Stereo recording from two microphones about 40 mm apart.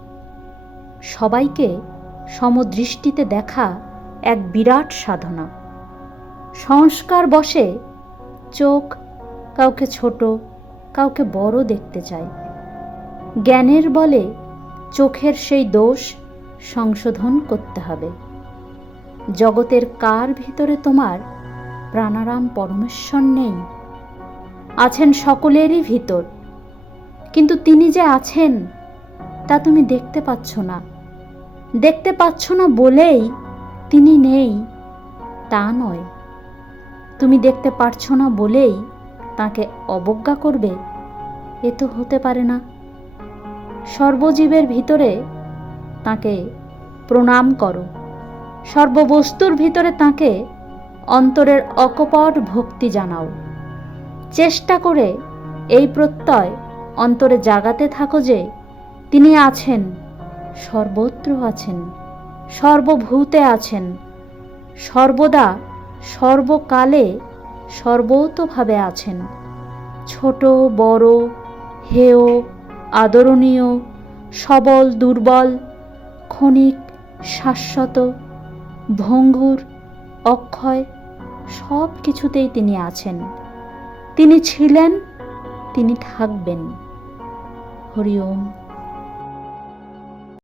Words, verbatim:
সবাইকে সমদৃষ্টিতে দেখা এক বিরাট সাধনা। সংস্কার বশে চোখ কাউকে ছোট কাউকে বড় দেখতে চায়। জ্ঞানের বলে চোখের সেই দোষ সংশোধন করতে হবে। জগতের কার ভিতরে তোমার প্রাণারাম পরমেশ্বর নেই? আছেন সকলেরই ভিতর, কিন্তু তিনি যে আছেন তা তুমি দেখতে পাচ্ছ না। দেখতে পাচ্ছ না বলেই তিনি নেই তা নয়। তুমি দেখতে পারছ না বলেই তাকে অবজ্ঞা করবে, এ তো হতে পারে না। সর্বজীবের ভিতরে তাকে প্রণাম করো, সর্ববস্তুর ভিতরে তাকে অন্তরের অকপট ভক্তি জানাও। চেষ্টা করে এই প্রত্যয় অন্তরে জাগাতে থাকো যে তিনি আছেন, সর্বত্র আছেন, সর্বভূতে আছেন, সর্বদা সর্বকালে সর্বতোভাবে আছেন। ছোট বড়, হেয় আদরণীয়, সবল দুর্বল, ক্ষণিক শাশ্বত, ভঙ্গুর অক্ষয়, সব কিছুতেই তিনি আছেন। তিনি ছিলেন, তিনি থাকবেন। হরি ওম।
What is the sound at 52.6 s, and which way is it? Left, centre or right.
A woman's voice, left.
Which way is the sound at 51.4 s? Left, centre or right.
Left.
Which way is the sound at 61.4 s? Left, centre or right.
Left.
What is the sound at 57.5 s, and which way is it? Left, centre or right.
A woman's voice, centre.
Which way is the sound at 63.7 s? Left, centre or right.
Centre.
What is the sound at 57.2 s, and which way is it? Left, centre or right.
A woman's voice, left.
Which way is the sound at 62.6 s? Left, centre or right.
Left.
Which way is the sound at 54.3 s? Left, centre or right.
Centre.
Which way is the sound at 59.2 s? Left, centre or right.
Centre.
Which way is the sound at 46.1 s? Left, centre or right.
Left.